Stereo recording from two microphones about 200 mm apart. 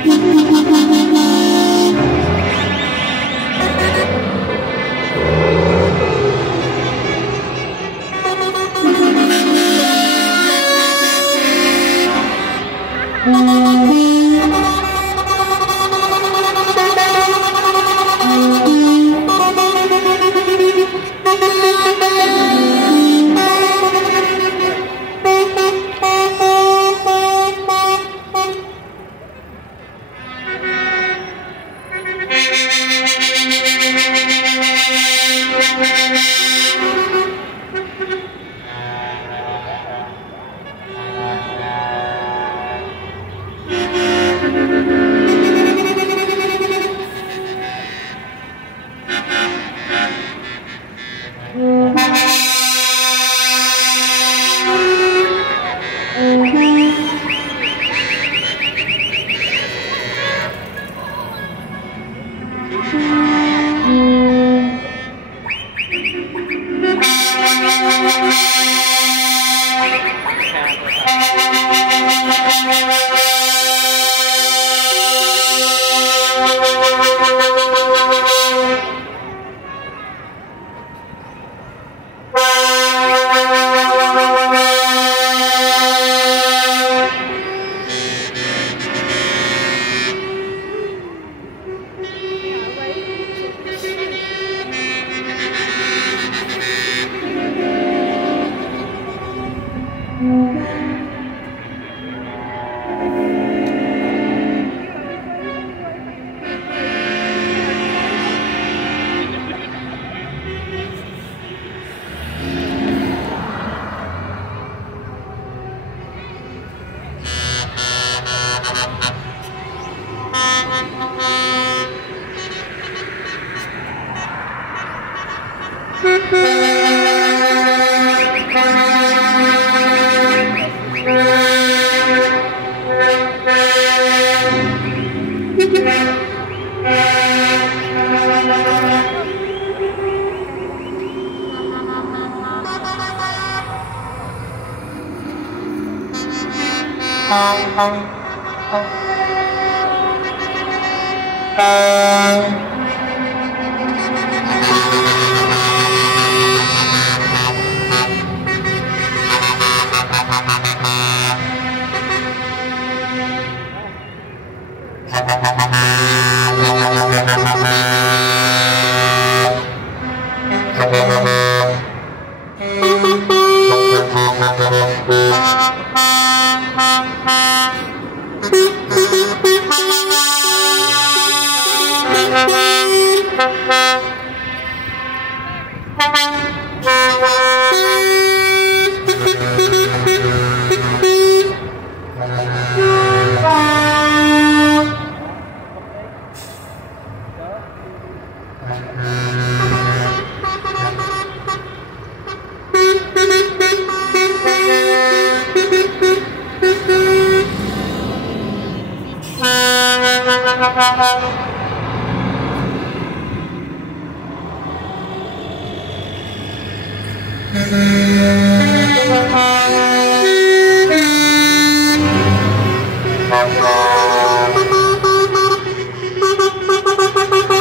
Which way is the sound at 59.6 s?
55° left (ahead or behind).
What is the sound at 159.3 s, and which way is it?
Music, 20° left (ahead or behind).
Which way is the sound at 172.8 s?
5° left (ahead or behind).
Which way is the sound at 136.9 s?
50° right (ahead or behind).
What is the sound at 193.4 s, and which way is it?
Train, 10° left (ahead or behind).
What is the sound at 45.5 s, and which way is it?
Music, 40° right (ahead or behind).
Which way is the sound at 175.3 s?
15° left (ahead or behind).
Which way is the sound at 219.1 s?
30° right (ahead or behind).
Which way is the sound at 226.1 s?
15° left (ahead or behind).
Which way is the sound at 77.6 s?
25° left (ahead or behind).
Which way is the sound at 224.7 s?
20° left (ahead or behind).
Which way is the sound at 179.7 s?
15° left (ahead or behind).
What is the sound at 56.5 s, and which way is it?
Music, 40° right (ahead or behind).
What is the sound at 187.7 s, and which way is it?
Vehicle, 55° right (ahead or behind).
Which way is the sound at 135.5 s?
45° right (ahead or behind).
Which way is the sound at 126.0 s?
60° right (ahead or behind).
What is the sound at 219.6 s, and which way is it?
Vehicle, 50° right (ahead or behind).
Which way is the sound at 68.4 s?
40° left (ahead or behind).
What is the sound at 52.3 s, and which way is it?
Music, 35° left (ahead or behind).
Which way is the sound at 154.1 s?
20° left (ahead or behind).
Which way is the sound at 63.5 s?
45° right (ahead or behind).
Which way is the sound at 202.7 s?
60° right (ahead or behind).